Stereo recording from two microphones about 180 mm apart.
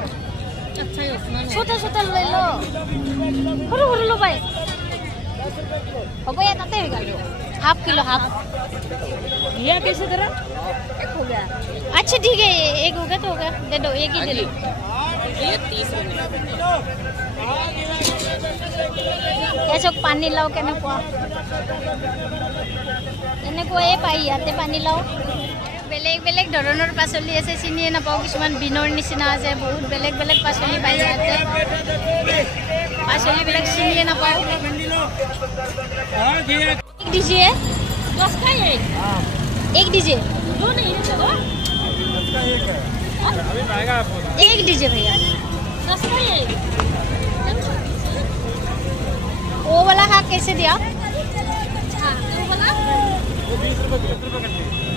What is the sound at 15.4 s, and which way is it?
Speech, 35° right (ahead or behind).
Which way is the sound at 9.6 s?
25° left (ahead or behind).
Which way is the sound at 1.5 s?
10° right (ahead or behind).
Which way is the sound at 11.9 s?
10° right (ahead or behind).